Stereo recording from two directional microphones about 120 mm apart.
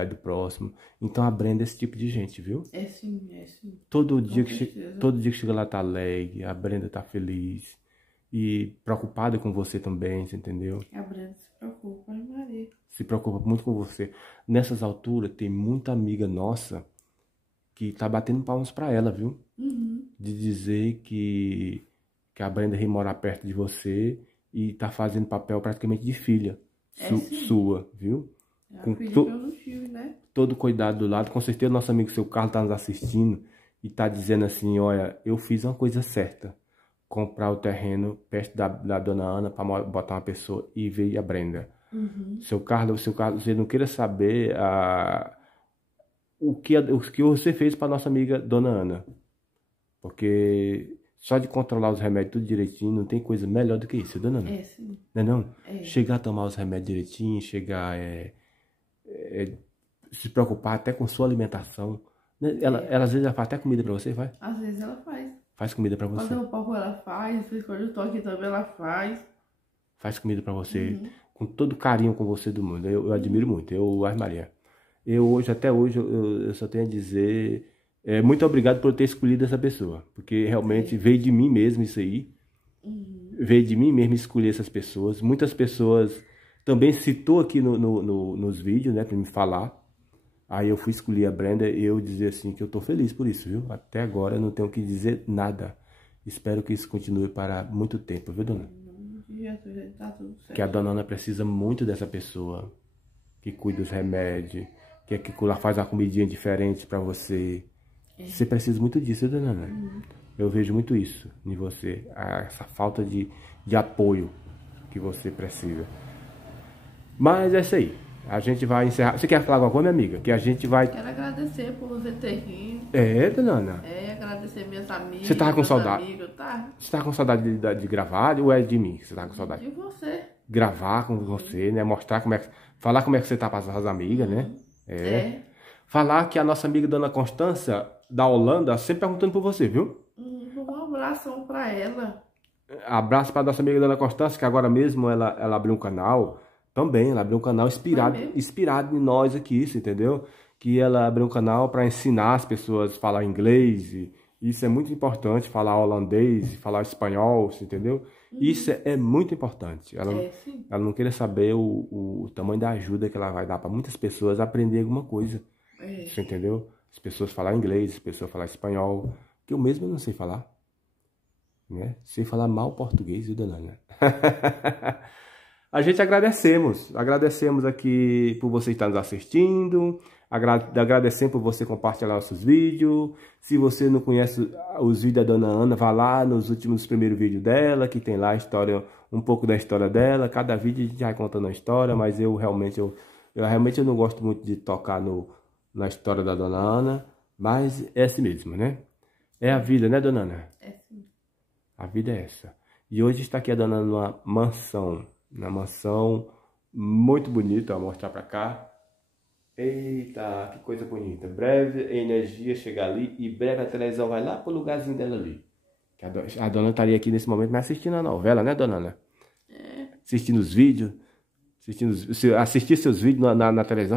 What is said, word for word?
do próximo. Então a Brenda é esse tipo de gente, viu? É sim, é sim. Todo dia, que che... todo dia que chega lá tá alegre, a Brenda tá feliz. E preocupada com você também, você entendeu? A Brenda se preocupa, hein, Maria? Se preocupa muito com você. Nessas alturas, tem muita amiga nossa que tá batendo palmas pra ela, viu? Uhum. De dizer que, que a Brenda vem morar perto de você e tá fazendo papel praticamente de filha é su sua, viu? É com to pelo filho, né? Todo cuidado do lado. Com certeza nosso amigo seu Carlos tá nos assistindo e tá dizendo assim, olha, eu fiz uma coisa certa. Comprar o terreno perto da, da dona Ana para botar uma pessoa e veio a Brenda. Uhum. Seu Carlos, seu Carlos, você não queira saber a, o, que, o que você fez para nossa amiga dona Ana. Porque só de controlar os remédios tudo direitinho, não tem coisa melhor do que isso, dona Ana. É, sim. Não é não? É. Chegar a tomar os remédios direitinho, chegar é, é, se preocupar até com sua alimentação. Ela, é. ela às vezes ela faz até comida para você, vai? Às vezes ela faz. Faz comida pra você. Quando eu pouco ela faz, quando eu tô aqui também ela faz. Faz comida pra você, uhum. com todo carinho com você do mundo. Eu, eu admiro muito, eu, ai Maria. Eu hoje, até hoje, eu, eu só tenho a dizer, é, muito obrigado por ter escolhido essa pessoa. Porque realmente é. veio de mim mesmo isso aí. Uhum. Veio de mim mesmo escolher essas pessoas. Muitas pessoas também citou aqui no, no, no, nos vídeos, né, pra me falar. Aí eu fui escolher a Brenda e eu dizer assim que eu tô feliz por isso, viu? Até agora eu não tenho que dizer nada. Espero que isso continue para muito tempo, viu, dona? Tá tudo certo. Que a dona Ana precisa muito dessa pessoa que cuida dos remédios, que, é que faz uma comidinha diferente para você. É. Você precisa muito disso, viu, dona Ana? Uhum. Eu vejo muito isso em você, essa falta de, de apoio que você precisa. Mas é isso aí. A gente vai encerrar. Você quer falar alguma coisa, minha amiga? Que a gente vai... Quero agradecer por você ter vindo. É, dona Ana? É, agradecer minhas amigas. Você tava com saudade? Amigos, tá? Você tava com saudade de, de gravar ou é de mim que você tava com saudade? De você. Gravar com você, né? Mostrar como é que... Falar como é que você tá para as amigas, né? É. é. Falar que a nossa amiga Dona Constância, da Holanda, sempre perguntando por você, viu? Um abração pra ela. Abraço pra nossa amiga Dona Constância, que agora mesmo ela, ela abriu um canal... Também, ela abriu um canal inspirado, inspirado em nós aqui, isso, entendeu? Que ela abriu um canal para ensinar as pessoas a falar inglês, e isso é muito importante, falar holandês, falar espanhol, entendeu? Uhum. Isso é, é muito importante. Ela, é, ela não queria saber o, o, o tamanho da ajuda que ela vai dar para muitas pessoas aprender alguma coisa, é. Você entendeu? As pessoas falar inglês, as pessoas falar espanhol, que eu mesmo não sei falar, né? Sei falar mal português, viu, dona Ana? A gente agradecemos, agradecemos aqui por você estar nos assistindo, agradecemos por você compartilhar nossos vídeos. Se você não conhece os vídeos da dona Ana, vá lá nos últimos primeiros vídeos dela, que tem lá a história, um pouco da história dela. Cada vídeo a gente vai contando a história, mas eu realmente, eu, eu realmente eu não gosto muito de tocar no, na história da dona Ana, mas é assim mesmo, né? É a vida, né, dona Ana? É sim. A vida é essa. E hoje está aqui a dona Ana numa mansão. Na mansão muito bonita, vou mostrar pra cá. Eita, que coisa bonita. Breve a energia chega ali e breve a televisão vai lá pro lugarzinho dela ali. A, do, a dona estaria aqui nesse momento, mas assistindo a novela, né, dona Ana? É. Assistindo os vídeos, assistindo, assistir seus vídeos na, na, na televisão.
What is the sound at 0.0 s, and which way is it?
Speech, 30° left (ahead or behind).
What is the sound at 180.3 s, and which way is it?
A man's voice, 15° left (ahead or behind).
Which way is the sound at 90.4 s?
20° left (ahead or behind).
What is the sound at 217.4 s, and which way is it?
Speech, 20° left (ahead or behind).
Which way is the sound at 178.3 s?
Centre (ahead or behind).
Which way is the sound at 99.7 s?
10° left (ahead or behind).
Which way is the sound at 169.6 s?
30° left (ahead or behind).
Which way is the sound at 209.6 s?
5° right (ahead or behind).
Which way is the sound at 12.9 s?
15° left (ahead or behind).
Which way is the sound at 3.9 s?
10° left (ahead or behind).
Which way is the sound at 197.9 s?
15° left (ahead or behind).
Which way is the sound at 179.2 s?
5° left (ahead or behind).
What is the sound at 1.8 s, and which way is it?
Speech, 10° left (ahead or behind).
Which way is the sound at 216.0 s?
90° left.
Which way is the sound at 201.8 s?
15° left (ahead or behind).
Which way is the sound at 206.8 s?
10° right (ahead or behind).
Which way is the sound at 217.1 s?
35° left (ahead or behind).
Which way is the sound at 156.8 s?
5° left (ahead or behind).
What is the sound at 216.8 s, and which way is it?
Speech, 45° left (ahead or behind).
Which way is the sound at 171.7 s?
30° left (ahead or behind).